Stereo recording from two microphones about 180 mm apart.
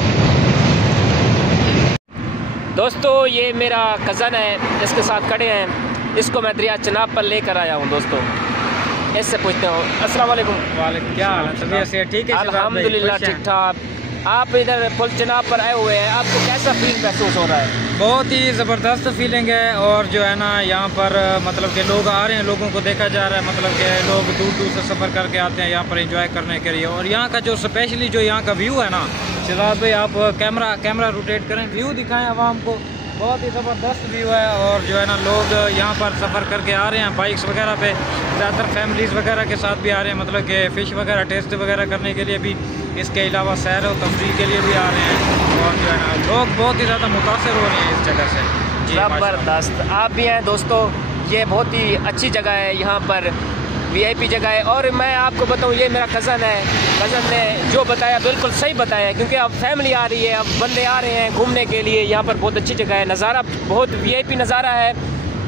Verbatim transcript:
दोस्तों ये मेरा कज़न है, इसके साथ खड़े हैं, इसको मैं दरिया चनाब पर लेकर आया हूँ। दोस्तों इससे पूछते हो, अस्सलाम वालेकुम। वालेकुम, क्या हाल है? तबीयत से ठीक है? अल्हम्दुलिल्लाह ठीक ठाक। आप इधर पुल चनाब पर आए हुए हैं, आपको कैसा फील महसूस हो रहा है? बहुत ही ज़बरदस्त फीलिंग है। और जो है ना यहाँ पर मतलब कि लोग आ रहे हैं, लोगों को देखा जा रहा है, मतलब कि लोग दूर दूर से सफ़र करके आते हैं यहाँ पर एंजॉय करने के लिए। और यहाँ का जो स्पेशली जो यहाँ का व्यू है ना, शहजाद भाई आप कैमरा कैमरा रोटेट करें, व्यू दिखाएं आवाम को। बहुत ही ज़बरदस्त व्यू है। और जो है ना लोग यहाँ पर सफ़र करके आ रहे हैं बाइक्स वगैरह पे, ज़्यादातर फैमिलीज़ वगैरह के साथ भी आ रहे हैं, मतलब कि फ़िश वगैरह टेस्ट वगैरह करने के लिए भी, इसके अलावा सैर और तफरीह के लिए भी आ रहे हैं। और जो है ना लोग बहुत ही ज़्यादा मुतासर हो रहे हैं इस जगह से। ज़बरदस्त। आप भी हैं दोस्तों, ये बहुत ही अच्छी जगह है, यहाँ पर वी आई पी जगह है। और मैं आपको बताऊँ, ये मेरा कज़न है, कज़न ने जो बताया बिल्कुल सही बताया, क्योंकि अब फैमिली आ रही है, अब बंदे आ रहे हैं घूमने के लिए। यहाँ पर बहुत अच्छी जगह है, नज़ारा बहुत वी आई पी नज़ारा है।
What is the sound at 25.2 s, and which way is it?
Speech, centre (ahead or behind).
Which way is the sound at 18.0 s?
Centre (ahead or behind).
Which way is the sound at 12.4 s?
15° right (ahead or behind).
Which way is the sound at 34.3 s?
10° right (ahead or behind).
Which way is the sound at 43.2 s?
Centre (ahead or behind).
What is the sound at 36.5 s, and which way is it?
Speech, 10° left (ahead or behind).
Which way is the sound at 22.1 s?
Centre (ahead or behind).